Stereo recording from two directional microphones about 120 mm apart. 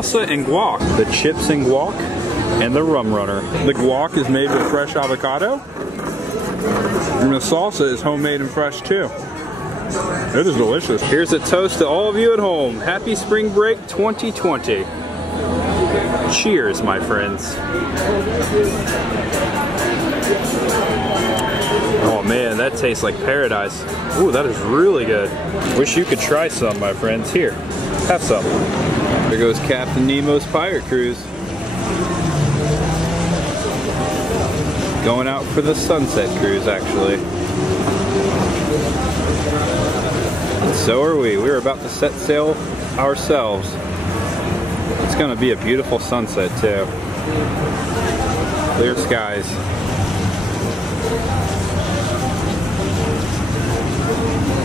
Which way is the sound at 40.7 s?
5° right (ahead or behind).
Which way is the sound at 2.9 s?
15° right (ahead or behind).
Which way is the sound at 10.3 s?
25° right (ahead or behind).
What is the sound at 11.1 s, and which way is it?
Speech, 5° right (ahead or behind).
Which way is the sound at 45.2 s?
10° right (ahead or behind).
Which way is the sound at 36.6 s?
10° right (ahead or behind).